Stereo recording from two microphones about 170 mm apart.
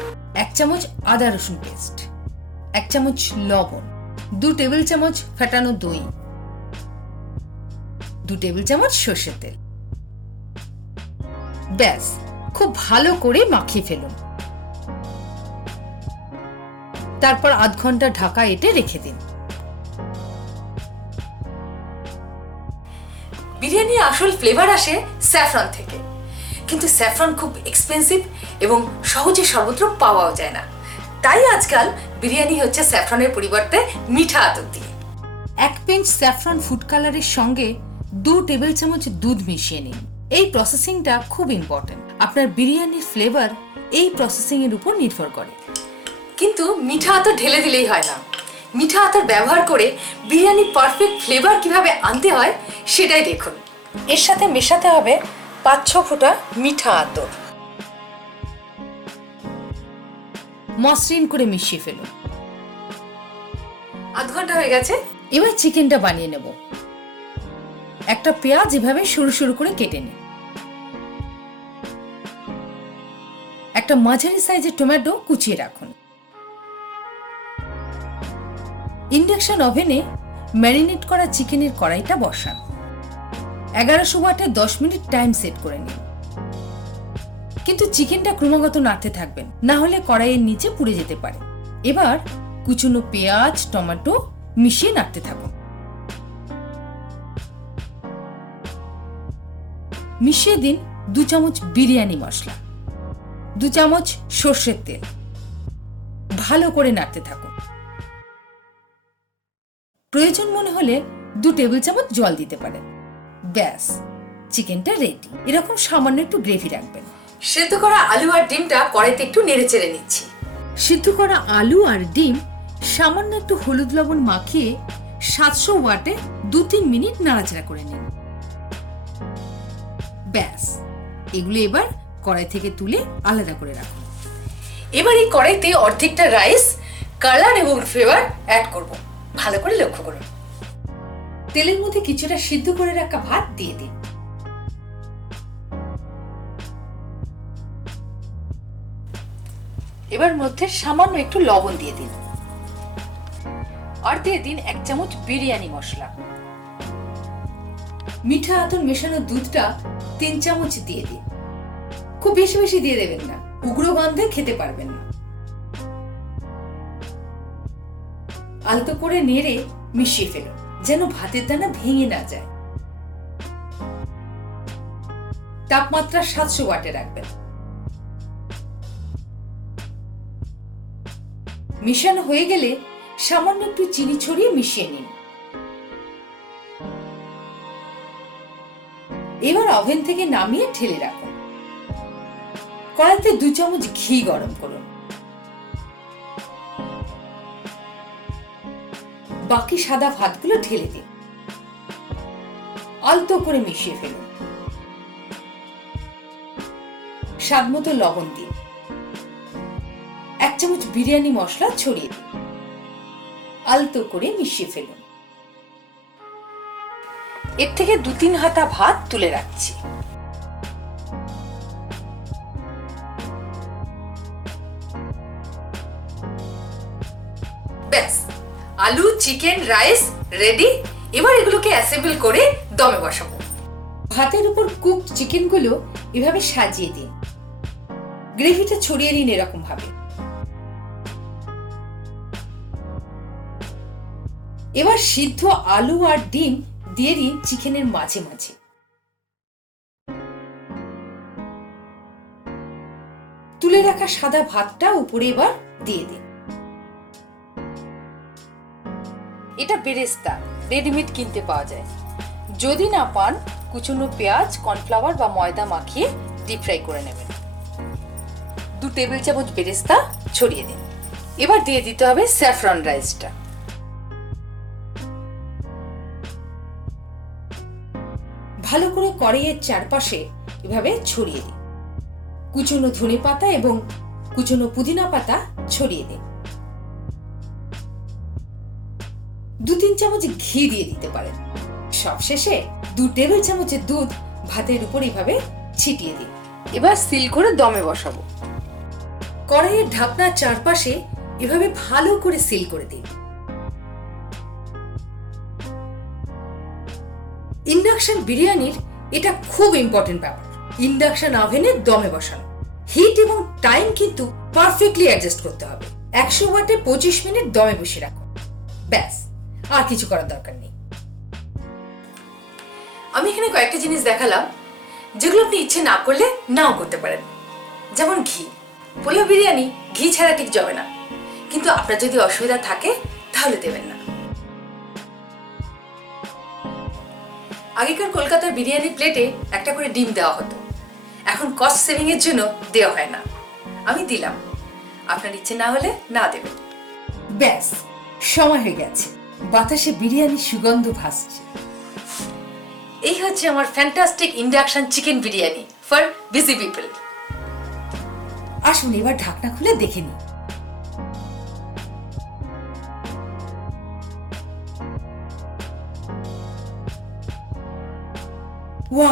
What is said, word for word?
এক চামচ আদা রসুন পেস্ট, এক চামচ লবণ, দু টেবিল চামচ ফেটানো দই, দু টেবিল চামচ সর্ষের তেল। ব্যাস, খুব ভালো করে মাখিয়ে ফেলুন। তারপর আধ ঘন্টা ঢাকা এঁটে রেখে দিন। বিরিয়ানি আসল ফ্লেভার আসে স্যাফরন থেকে, কিন্তু স্যাফরন খুব এক্সপেন্সিভ এবং সহজে সর্বত্র পাওয়াও যায় না। তাই আজকাল বিরিয়ানি হচ্ছে স্যাফরনের পরিবর্তে মিঠা আতর দিয়ে। এক পিঞ্চ স্যাফরন ফুড কালারের সঙ্গে দু টেবিল চামচ দুধ মিশিয়ে নিন। এই প্রসেসিংটা খুব ইম্পর্টেন্ট। আপনার বিরিয়ানির ফ্লেভার এই প্রসেসিং এর উপর নির্ভর করে। কিন্তু মিঠা আতর ঢেলে দিলেই হয় না। মিঠা আতর ব্যবহার করে বিরিয়ানির পারফেক্ট ফ্লেভার কিভাবে আনতে হয় সেটাই দেখুন। এর সাথে মেশাতে হবে পাঁচ ছ ফোঁটা মিঠা আতর। মসৃণ করে মিশিয়ে ফেলুন। আধ ঘন্টা হয়ে গেছে, এবার চিকেনটা বানিয়ে নেব। একটা পেঁয়াজ এভাবে সরু সরু করে কেটে নিন। একটা মাঝারি সাইজের টমেটো কুচিয়ে রাখুন। ইন্ডাকশন ওভেনে ম্যারিনেট করা চিকেনের কড়াইটা বসান। এগারোশো ওয়াটে দশ মিনিট টাইম সেট করে নিন। কিন্তু চিকেনটা ক্রমাগত নাড়তে থাকবেন, না হলে কড়াইয়ের নিচে পুড়ে যেতে পারে। এবার কুচনো পেঁয়াজ টমেটো মিশিয়ে নাড়তে থাকুন। মিশিয়ে দিন দু চামচ বিরিয়ানি মশলা, দু চামচ সর্ষের তেল। ভালো করে নাড়তে থাকুন। প্রয়োজন মনে হলে দু টেবিল চামচ জল দিতে পারেন। ব্যাস, চিকেনটা রেডি। এরকম সামান্য একটু গ্রেভি রাখবেন। সিদ্ধ করা আলু আর ডিমটা কড়াইতে একটু নেড়ে চেড়ে নিচ্ছি। সিদ্ধ করা আলু আর ডিম সামান্য একটু হলুদ লবণ মাখিয়ে সাতশো ওয়াটে দু তিন মিনিট নাড়াচাড়া করে নিন। ব্যাস, এগুলো এবার কড়াই থেকে তুলে আলাদা করে রাখুন। এবার এই কড়াইতে অর্ধেকটা রাইস, কালার এবং ফ্লেভার অ্যাড করব। ভালো করে লক্ষ্য করুন। তেলের মধ্যে কিছুটা সিদ্ধ করে রাখা ভাত দিয়ে দিন। এবার মধ্যে সামান্য একটু লবণ দিয়ে দিন। আর দিয়ে দিন এক চামচ বিরিয়ানি মশলা। মিঠা আতর মেশানো দুধটা তিন চামচ দিয়ে দিন। খুব বেশি বেশি দিয়ে দেবেন না, উগ্র গন্ধে খেতে পারবেন না। আলতো করে নেড়ে মিশিয়ে ফেলুন, যেন ভাতের দানা ভেঙে না যায়। তাপমাত্রা সাতশো ওয়াটে রাখবেন। মিশানো হয়ে গেলে সামান্য একটু চিনি ছড়িয়ে মিশিয়ে নিন। এবার ওভেন থেকে নামিয়ে ঢেলে রাখুন। কড়াইতে দু চামচ ঘি গরম করুন। বাকি সাদা ভাতগুলো ঢেলে দিন। আলতো করে মিশিয়ে ফেলুন। স্বাদমতো লবণ দিন। এক চামচ বিরিয়ানি মশলা ছড়িয়ে দিন। আলতো করে মিশিয়ে ফেলুন। এর থেকে দু তিন হাতা ভাত তুলে রাখছি। ব্যাস, আলু, চিকেন, রাইস রেডি। এবার এগুলোকে অ্যাসেম্বল করে দমে বসাবো। ভাতের উপর কুকড চিকেন গুলো এভাবে সাজিয়ে দিন। গ্রেভিটা ছড়িয়ে দিন এরকম ভাবে। এবার সিদ্ধ আলু আর ডিম দিয়ে দিন চিকেনের মাঝে মাঝে। তুলে রাখা সাদা ভাতটা উপরে এবার দিয়ে দিন। এটা বেরেস্তা, রেডিমেড কিনতে পাওয়া যায়। যদি না পান, কুচনো পেঁয়াজ, কর্নফ্লাওয়ার বা ময়দা মাখিয়ে ডিপ ফ্রাই করে নেবেন। দু টেবিল চামচ বেরেস্তা ছড়িয়ে দিন। এবার দিয়ে দিতে হবে স্যাফরন রাইসটা। ভালো করে কড়াইয়ের চারপাশে এভাবে ছড়িয়ে দিন। কুচনো ধনে পাতা এবং কুচনো পুদিনা পাতা ছড়িয়ে দিন। দু তিন চামচ ঘি দিয়ে দিতে পারেন। সবশেষে দু টেবিল চামচের দুধ ভাতের উপর এভাবে ছিটিয়ে দিন। এবার সিল করে দমে বসাবো। কড়াইয়ের ঢাকনার চারপাশে এভাবে ভালো করে সিল করে দিন। ইন্ডাকশন বিরিয়ানির এটা খুব ইম্পর্টেন্ট ব্যাপার। ইন্ডাকশন ওভেনে দমে বসানো। হিট এবং টাইম কিন্তু পারফেক্টলি অ্যাডজাস্ট করতে হবে। একশো ওয়াটে পঁচিশ মিনিট দমে বসে রাখুন। ব্যাস, আর কিছু করার দরকার নেই। আমি এখানে কয়েকটা জিনিস দেখালাম যেগুলো আপনি ইচ্ছে না করলে নাও করতে পারেন। যেমন ঘি। পোলাও বিরিয়ানি ঘি ছাড়া ঠিক যাবে না, কিন্তু আপনার যদি অসুবিধা থাকে তাহলে দেবেন না। আগেকার কলকাতার বিরিয়ানি প্লেটে একটা করে ডিম দেওয়া হতো। এখন কস্ট সেভিং এর জন্য দেওয়া হয় না। আমি দিলাম, আপনার ইচ্ছে না হলে না দেবেন। ব্যাস, সময় হয়ে গেছে। বাতাসে বিরিয়ানির সুগন্ধ ভাসছে। এই হচ্ছে আমার fantastic induction chicken biryani for busy people. আসুন এবার ঢাকনা খুলে দেখে নিই।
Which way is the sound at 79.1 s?
75° left (ahead or behind).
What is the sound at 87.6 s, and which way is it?
A woman's voice, 75° left (ahead or behind).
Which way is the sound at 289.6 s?
65° left (ahead or behind).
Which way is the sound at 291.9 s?
65° left (ahead or behind).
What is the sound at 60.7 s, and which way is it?
Speech, 70° left (ahead or behind).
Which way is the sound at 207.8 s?
70° left (ahead or behind).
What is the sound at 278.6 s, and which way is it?
Speech, 65° left (ahead or behind).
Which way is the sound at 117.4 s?
Centre (ahead or behind).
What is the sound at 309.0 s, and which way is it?
A woman's voice, 70° left (ahead or behind).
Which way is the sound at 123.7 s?
65° left (ahead or behind).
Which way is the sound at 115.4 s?
75° left (ahead or behind).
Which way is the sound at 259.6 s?
Centre (ahead or behind).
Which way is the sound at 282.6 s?
65° left (ahead or behind).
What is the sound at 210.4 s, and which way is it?
A woman's voice, 70° left (ahead or behind).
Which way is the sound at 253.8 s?
70° left (ahead or behind).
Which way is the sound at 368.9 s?
65° left (ahead or behind).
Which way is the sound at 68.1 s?
80° left.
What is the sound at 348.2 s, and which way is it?
A woman's voice, 70° left (ahead or behind).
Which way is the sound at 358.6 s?
70° left (ahead or behind).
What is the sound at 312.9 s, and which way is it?
A woman's voice, 75° left (ahead or behind).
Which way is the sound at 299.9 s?
70° left (ahead or behind).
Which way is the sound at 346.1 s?
Centre (ahead or behind).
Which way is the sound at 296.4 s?
Centre (ahead or behind).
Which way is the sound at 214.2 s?
70° left (ahead or behind).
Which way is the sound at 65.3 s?
75° left (ahead or behind).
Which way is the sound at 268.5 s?
Centre (ahead or behind).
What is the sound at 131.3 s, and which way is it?
Speech, 70° left (ahead or behind).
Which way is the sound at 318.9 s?
70° left (ahead or behind).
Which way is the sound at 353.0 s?
Centre (ahead or behind).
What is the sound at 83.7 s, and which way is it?
A woman's voice, 80° left.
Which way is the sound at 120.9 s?
85° left.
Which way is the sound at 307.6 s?
70° left (ahead or behind).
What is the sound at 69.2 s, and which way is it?
A woman's voice, 80° left.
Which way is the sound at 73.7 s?
75° left (ahead or behind).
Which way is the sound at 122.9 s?
90° left.